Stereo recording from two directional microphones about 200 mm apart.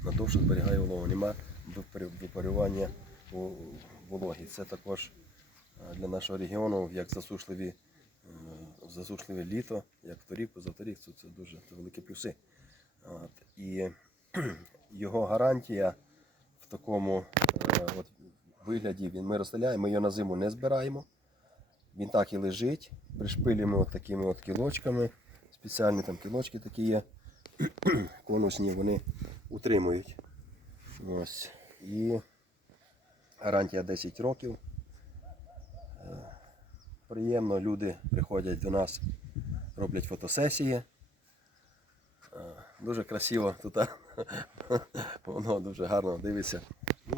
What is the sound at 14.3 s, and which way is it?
Speech, 10° right (ahead or behind).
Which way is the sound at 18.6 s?
20° right (ahead or behind).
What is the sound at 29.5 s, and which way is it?
Speech, 30° right (ahead or behind).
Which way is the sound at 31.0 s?
50° right (ahead or behind).